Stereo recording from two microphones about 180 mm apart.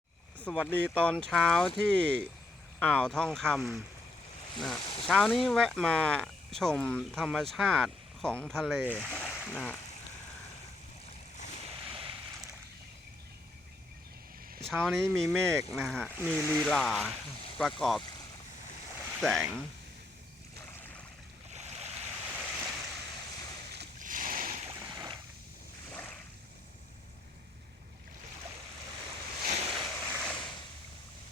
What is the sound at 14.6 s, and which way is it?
Speech, 5° left (ahead or behind).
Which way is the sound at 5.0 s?
5° left (ahead or behind).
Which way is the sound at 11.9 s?
30° right (ahead or behind).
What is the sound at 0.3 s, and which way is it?
Speech, 10° left (ahead or behind).